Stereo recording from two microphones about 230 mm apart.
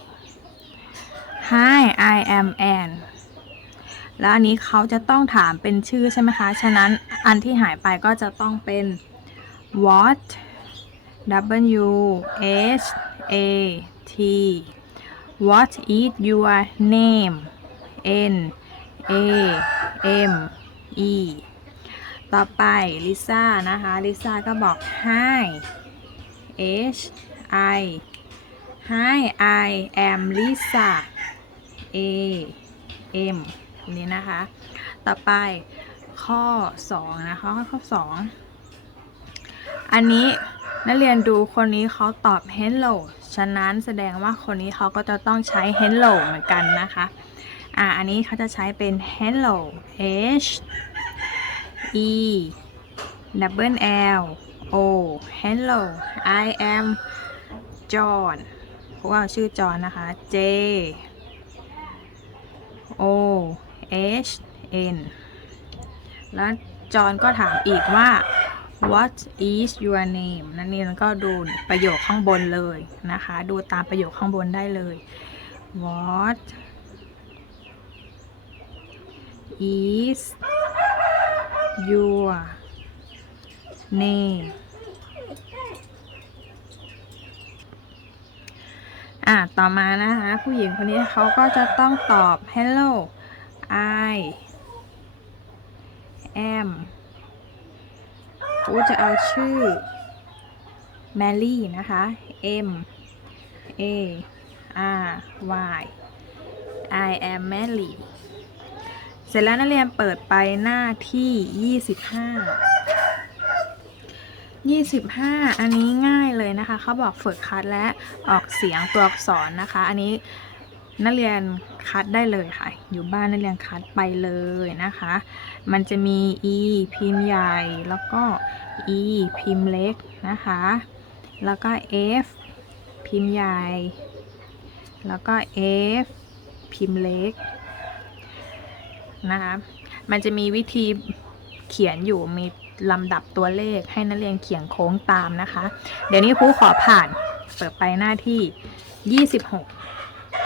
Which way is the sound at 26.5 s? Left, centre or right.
Left.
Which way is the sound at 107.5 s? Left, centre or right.
Left.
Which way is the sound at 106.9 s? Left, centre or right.
Left.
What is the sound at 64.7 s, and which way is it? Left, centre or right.
Speech, left.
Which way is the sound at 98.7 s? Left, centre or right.
Left.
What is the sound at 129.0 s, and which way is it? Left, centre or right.
Speech, left.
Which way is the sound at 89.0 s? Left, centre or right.
Left.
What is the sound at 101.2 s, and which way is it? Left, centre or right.
Speech, left.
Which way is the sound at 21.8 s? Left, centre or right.
Left.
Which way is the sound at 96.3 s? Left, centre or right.
Left.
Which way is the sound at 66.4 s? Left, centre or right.
Left.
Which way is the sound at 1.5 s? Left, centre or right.
Left.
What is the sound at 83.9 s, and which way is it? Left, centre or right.
Speech, left.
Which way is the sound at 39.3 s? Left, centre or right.
Left.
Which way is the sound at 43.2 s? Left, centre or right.
Left.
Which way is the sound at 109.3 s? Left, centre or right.
Left.